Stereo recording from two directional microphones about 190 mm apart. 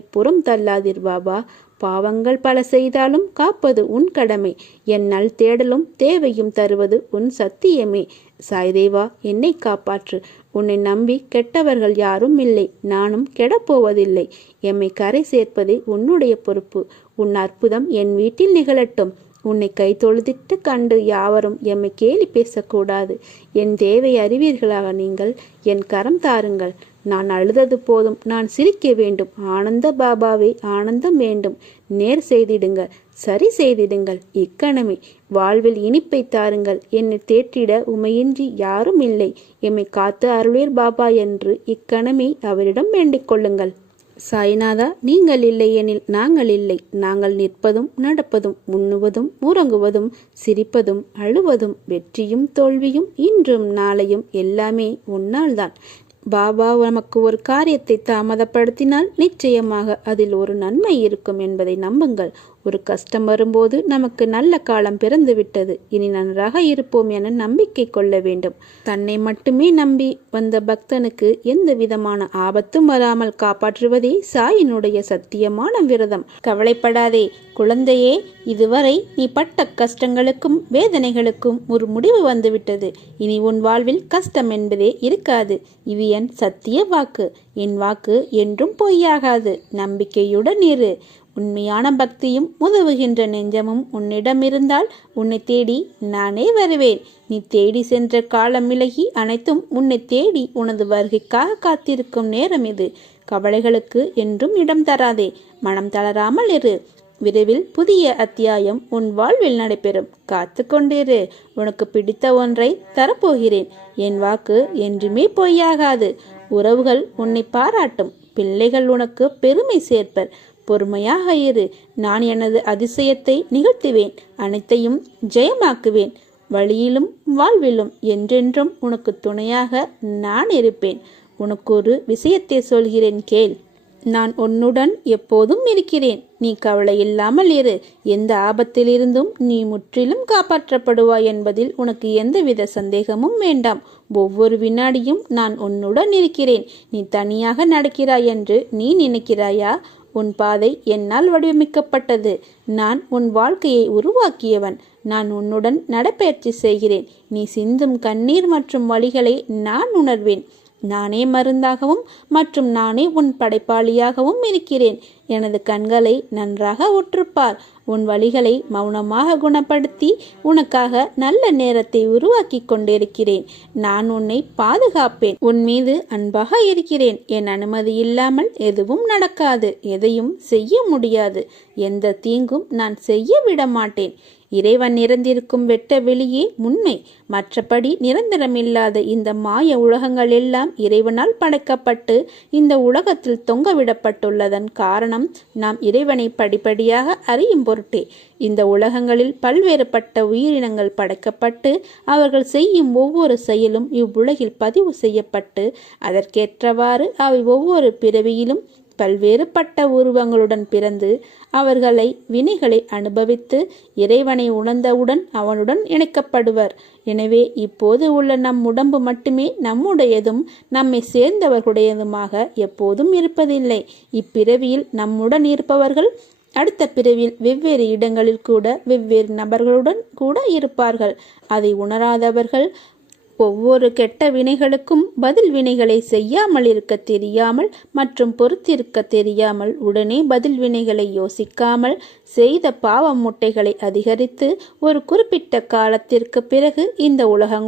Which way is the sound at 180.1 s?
30° right (ahead or behind).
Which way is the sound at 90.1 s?
30° right (ahead or behind).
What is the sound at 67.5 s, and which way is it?
A woman's voice, 40° right (ahead or behind).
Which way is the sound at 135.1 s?
35° right (ahead or behind).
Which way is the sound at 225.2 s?
30° right (ahead or behind).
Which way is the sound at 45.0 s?
50° right (ahead or behind).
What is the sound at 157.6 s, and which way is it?
A woman's voice, 30° right (ahead or behind).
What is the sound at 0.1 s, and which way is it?
A woman's voice, 45° right (ahead or behind).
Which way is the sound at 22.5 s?
40° right (ahead or behind).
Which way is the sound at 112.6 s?
30° right (ahead or behind).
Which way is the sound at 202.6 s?
35° right (ahead or behind).